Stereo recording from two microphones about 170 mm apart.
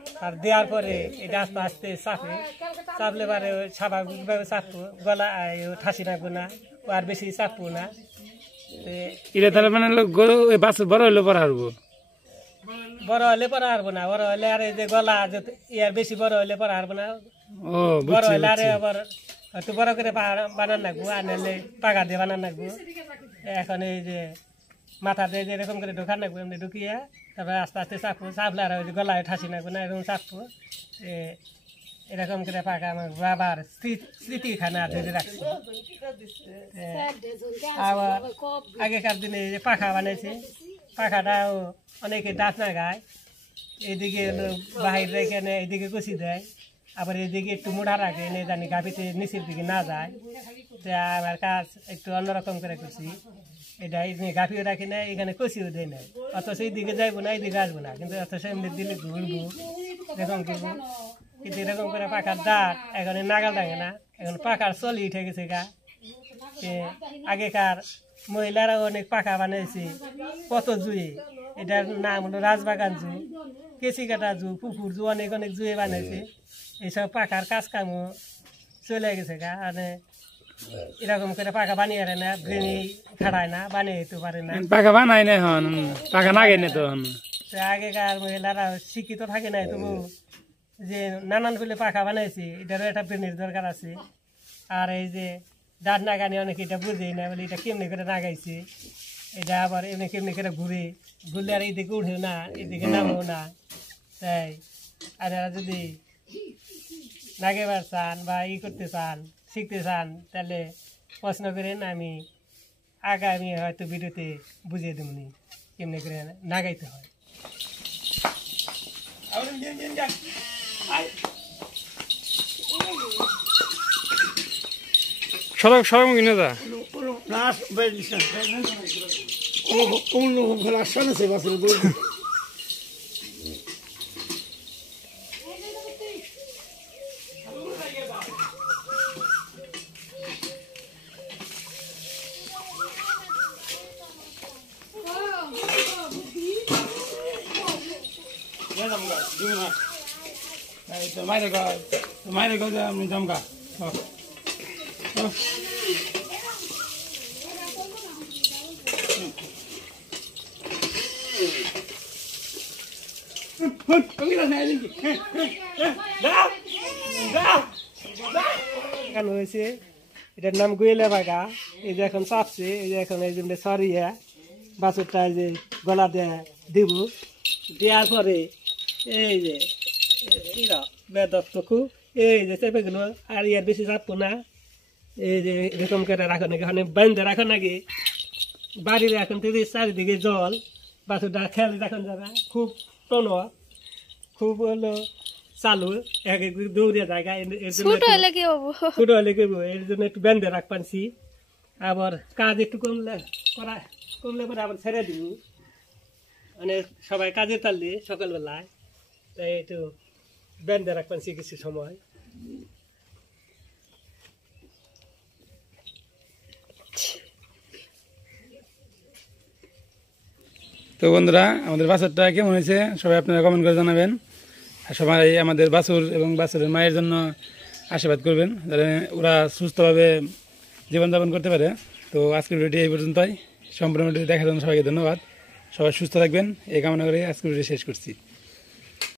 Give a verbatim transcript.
আর দেওয়ার পরে এটা আস্তে আস্তে চাপে চাপলে পারে স্বাভাবিকভাবে চাপবো গলা ঠাসি রাখবো না আর বেশি চাপবো না এটা তাহলে মানে গরু বাছুর বড় হলে পরে হারবো বড় হলে পরে হারবো না বড় হলে আর এই যে গলা ইয়ার বেশি বড় হলে পরে হারবো না বড় হলে আরে আবার হয়তো বড় করে বানান রাখবো আর নাহলে পাকা দিয়ে বানান রাখবো এখন এই যে মাথাতে যে এরকম করে ঢোকান রাখবো এমনি ঢুকিয়ে তারপরে আস্তে আস্তে চাপবো চাপলে আর গলায় ঠাসি রাখবো না এরকম চাপবো এরকম করে পাকা আমার বাবার স্মৃতিখানা ধরে রাখছি আবার আগেকার দিনে যে পাখা বানাইছে পাখাটাও অনেকে দাঁত না গায় এদিকে বাহির রেখে নেয় এদিকে কুচি দেয় আবার এদিকে একটু মুড়া রাখে এনে জানি গাভিতে নিচের দিকে না যায় আমার কাজ একটু অন্যরকম করে করছি এটা গাভিও রাখি না এখানে কষিও দেয় না অথচ এইদিকে যাইবো না এইদিকে আসবো না কিন্তু অথচ এমনি দিলে ঘুরবো এরকম করবো কিন্তু এরকম করে পাখার দাঁত এখন নাগাল ডাঙে না এখন পাখার চলি উঠে গেছে গা আগেকার মহিলারাও অনেক পাখা বানাইছে কত জুয়ে এটার নাম হলো রাজবাগান জু কেসি কাটা জু পুকুর জু অনেক অনেক জুয়ে বানাইছে এইসব পাখার কাজ কামও চলে গেছে গা মানে এরকম করে পাখা বানিয়ে না ব্রেনি খাড়ায় না বানিয়ে দিতে পারে না পাখা বানায় না এখন পাখা নাগে না তো আগেকার মহিলারা শিক্ষিত থাকে নাই তবু যে নানান ফুলে পাখা বানাইছে এটারও একটা ব্রেনের দরকার আছে আর এই যে দাঁত নাগানি অনেকে এটা বুঝেই না বলে এটা কেমনি করে নাগাইছে এটা আবার এমনি কেমনি করে ঘুরে ঘুরলে আর এইদিকে উঠেও না এদিকে নামেও না তাই আর এরা যদি নাগেবার চান বা ই করতে চান শিখতে চান তাহলে প্রশ্ন করেন আমি আগামী হয়তো ভিডিওতে বুঝিয়ে দেবনি কেমনি করে নাগাইতে হয় সড়ক সড়ক কিনে দা নাস বেরিয়েছেন ও কোন ঘোলা শোনে সে বাসে দূর তোমারে গো তোমারে গো আমি জমকা হয়েছে এটার নাম গোয়েলা বাগা এই যে এখন চাপছে এই যে এখন এই যে সরিয়ে বাছুরটা যে গলা দিয়ে দিব দেওয়ার পরে এই যে বেদকু এই যে চেপে গেল আর ইয়ার বেশি চাপবো না এই যে এরকম করে রাখো নাকি ওখানে বান্ধে রাখো নাকি বাড়ির এখন থেকে চারিদিকে জল বাছুরটা খেয়াল রাখুন যাবে খুব টন খুব হলো চালু এক এক দৌড়ে জায়গা ছোট হলে কি এর জন্য একটু বান্ধে রাখ পানছি আবার কাজ একটু কমলে করা কমলে পরে আবার ছেড়ে দিব মানে সবাই কাজে তাললে সকালবেলায় তাই একটু বান্ধে রাখ পানছি কিছু সময় তো বন্ধুরা আমাদের বাছুরটা কেমন হয়েছে সবাই আপনারা কমেন্ট করে জানাবেন আর সবাই আমাদের বাছুর এবং বাছুরের মায়ের জন্য আশীর্বাদ করবেন যাতে ওরা সুস্থভাবে জীবনযাপন করতে পারে তো আজকের ভিডিওটি এই পর্যন্তই সম্পূর্ণ ভিডিও দেখার জন্য সবাইকে ধন্যবাদ সবাই সুস্থ থাকবেন এই কামনা করে আজকের ভিডিও শেষ করছি।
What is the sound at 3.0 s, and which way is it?
A man's voice, 15° right (ahead or behind).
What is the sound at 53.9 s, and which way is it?
A man's voice, 10° right (ahead or behind).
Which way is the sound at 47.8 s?
10° right (ahead or behind).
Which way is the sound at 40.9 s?
15° right (ahead or behind).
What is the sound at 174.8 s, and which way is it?
Speech, 20° right (ahead or behind).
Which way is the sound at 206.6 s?
5° right (ahead or behind).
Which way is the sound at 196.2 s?
45° right (ahead or behind).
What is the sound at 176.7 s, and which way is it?
Speech, centre (ahead or behind).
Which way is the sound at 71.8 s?
5° right (ahead or behind).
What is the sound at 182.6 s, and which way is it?
Speech, 20° right (ahead or behind).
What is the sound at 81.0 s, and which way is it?
Speech, 5° right (ahead or behind).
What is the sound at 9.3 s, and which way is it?
A man's voice, 5° right (ahead or behind).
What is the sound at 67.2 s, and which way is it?
Speech, centre (ahead or behind).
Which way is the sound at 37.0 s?
45° left (ahead or behind).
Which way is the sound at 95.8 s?
5° right (ahead or behind).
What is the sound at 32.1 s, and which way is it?
A man's voice, 10° right (ahead or behind).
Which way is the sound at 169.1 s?
Centre (ahead or behind).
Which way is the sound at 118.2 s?
15° right (ahead or behind).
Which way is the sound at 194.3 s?
Centre (ahead or behind).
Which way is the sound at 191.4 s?
Centre (ahead or behind).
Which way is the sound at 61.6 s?
5° right (ahead or behind).